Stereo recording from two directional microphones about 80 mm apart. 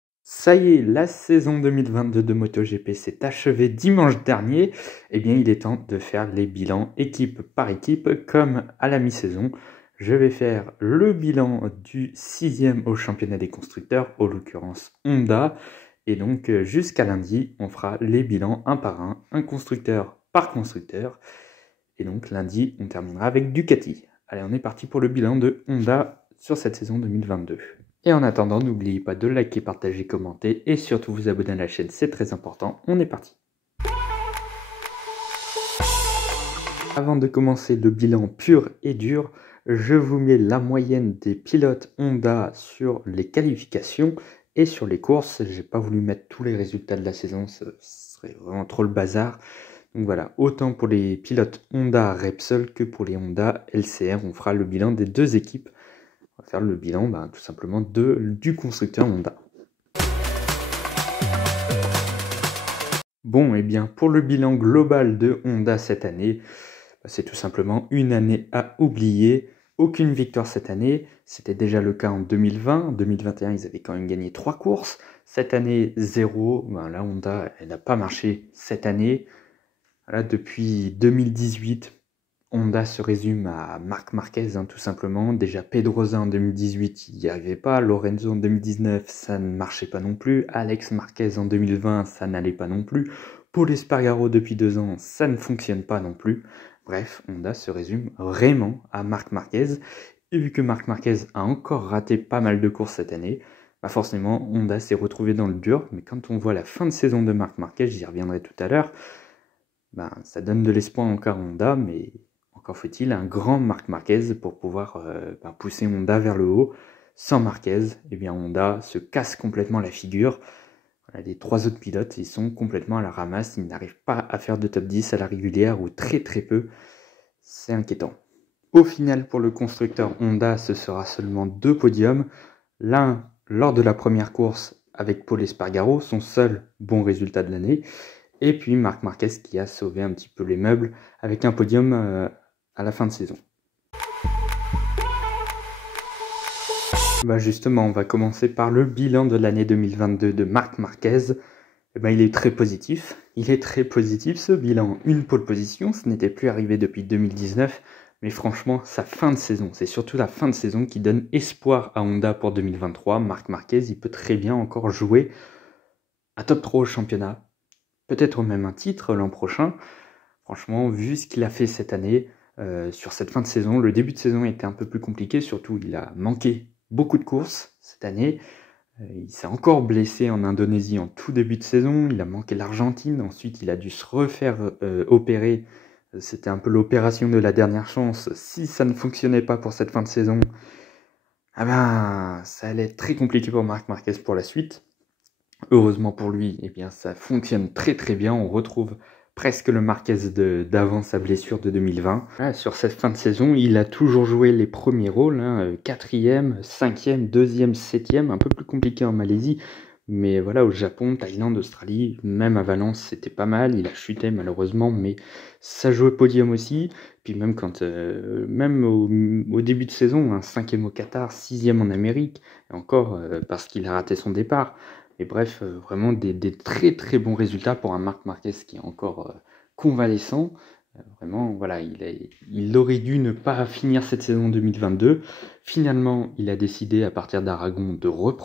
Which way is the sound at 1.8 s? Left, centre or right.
Left.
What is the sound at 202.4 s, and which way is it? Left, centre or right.
Speech, left.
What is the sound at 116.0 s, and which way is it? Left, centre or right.
Speech, left.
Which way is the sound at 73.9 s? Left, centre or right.
Left.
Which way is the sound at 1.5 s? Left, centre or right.
Centre.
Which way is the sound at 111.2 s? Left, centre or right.
Left.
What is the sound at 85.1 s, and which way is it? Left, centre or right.
Speech, centre.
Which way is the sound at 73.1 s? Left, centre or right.
Left.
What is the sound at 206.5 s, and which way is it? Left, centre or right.
Speech, centre.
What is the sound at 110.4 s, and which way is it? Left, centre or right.
Speech, left.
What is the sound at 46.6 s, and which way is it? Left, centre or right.
Speech, left.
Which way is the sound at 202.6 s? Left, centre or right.
Left.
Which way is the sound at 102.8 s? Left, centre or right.
Left.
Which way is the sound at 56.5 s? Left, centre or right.
Left.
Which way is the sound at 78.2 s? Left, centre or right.
Right.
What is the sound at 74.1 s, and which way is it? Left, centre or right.
Speech, left.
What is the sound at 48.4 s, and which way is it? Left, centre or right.
Speech, left.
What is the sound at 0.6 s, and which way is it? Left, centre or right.
Speech, left.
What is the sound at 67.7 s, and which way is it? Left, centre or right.
Speech, left.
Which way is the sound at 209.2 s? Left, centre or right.
Right.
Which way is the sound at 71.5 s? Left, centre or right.
Left.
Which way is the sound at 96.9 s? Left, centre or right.
Left.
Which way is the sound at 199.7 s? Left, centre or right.
Centre.